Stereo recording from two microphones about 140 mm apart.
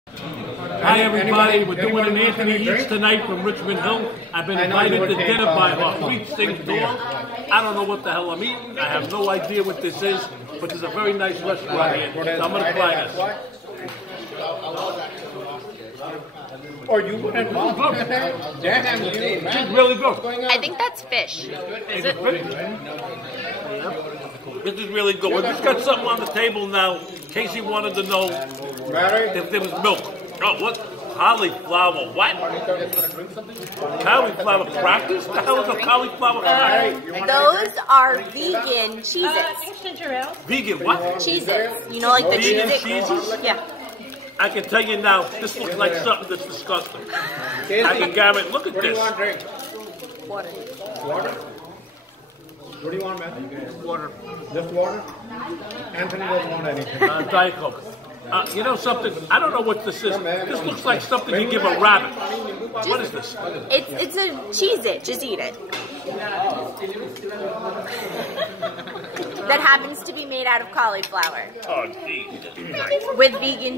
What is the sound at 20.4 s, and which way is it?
A man's voice, centre (ahead or behind).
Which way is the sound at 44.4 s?
5° left (ahead or behind).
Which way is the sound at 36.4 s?
15° left (ahead or behind).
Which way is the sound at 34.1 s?
5° left (ahead or behind).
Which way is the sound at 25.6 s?
5° right (ahead or behind).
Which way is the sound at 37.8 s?
15° right (ahead or behind).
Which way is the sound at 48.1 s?
10° left (ahead or behind).